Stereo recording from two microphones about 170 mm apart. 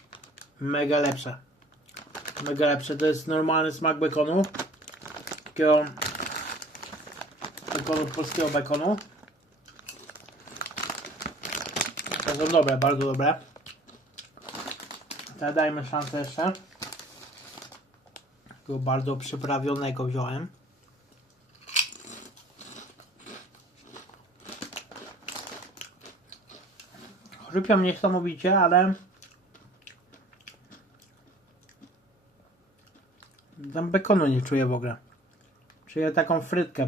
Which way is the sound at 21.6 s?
45° left (ahead or behind).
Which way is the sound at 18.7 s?
40° left (ahead or behind).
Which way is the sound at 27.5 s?
50° left (ahead or behind).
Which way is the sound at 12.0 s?
40° left (ahead or behind).